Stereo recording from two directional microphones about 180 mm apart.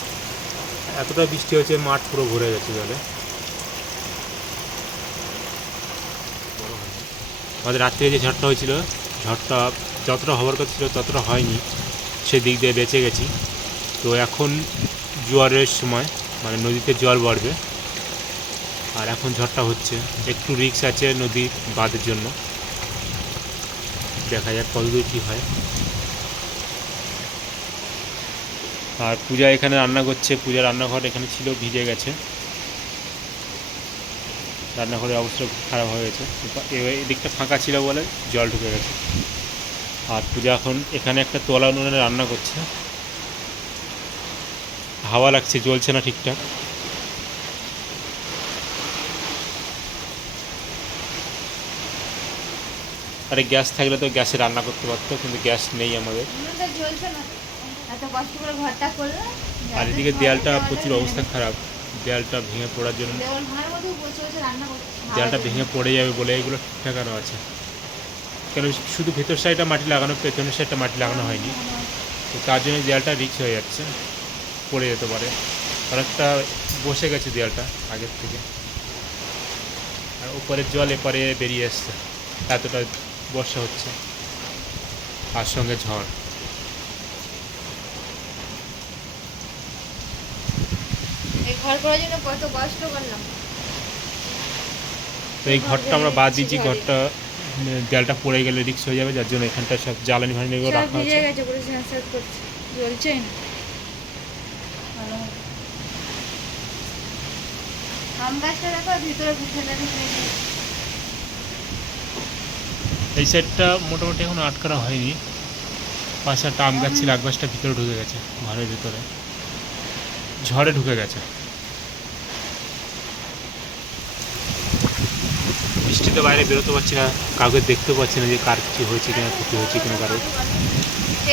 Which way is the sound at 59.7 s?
5° left (ahead or behind).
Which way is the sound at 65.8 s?
5° left (ahead or behind).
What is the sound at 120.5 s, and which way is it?
Speech, 5° left (ahead or behind).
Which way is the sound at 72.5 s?
Centre (ahead or behind).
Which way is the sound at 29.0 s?
5° left (ahead or behind).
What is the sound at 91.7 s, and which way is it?
Speech, 30° left (ahead or behind).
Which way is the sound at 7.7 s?
Centre (ahead or behind).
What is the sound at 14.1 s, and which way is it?
Speech, centre (ahead or behind).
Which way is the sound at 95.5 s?
5° left (ahead or behind).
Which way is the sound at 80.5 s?
Centre (ahead or behind).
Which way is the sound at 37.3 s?
5° left (ahead or behind).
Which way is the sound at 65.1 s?
Centre (ahead or behind).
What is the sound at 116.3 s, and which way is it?
Speech, 5° right (ahead or behind).